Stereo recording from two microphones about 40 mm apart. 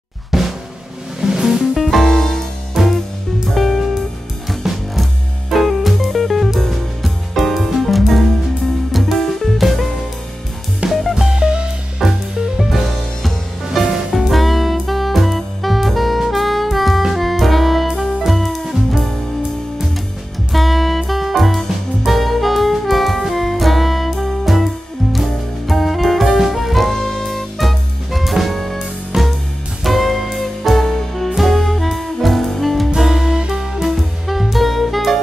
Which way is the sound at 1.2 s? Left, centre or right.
Centre.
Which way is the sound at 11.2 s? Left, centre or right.
Centre.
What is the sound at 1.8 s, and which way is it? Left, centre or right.
Music, centre.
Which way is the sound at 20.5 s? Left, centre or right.
Centre.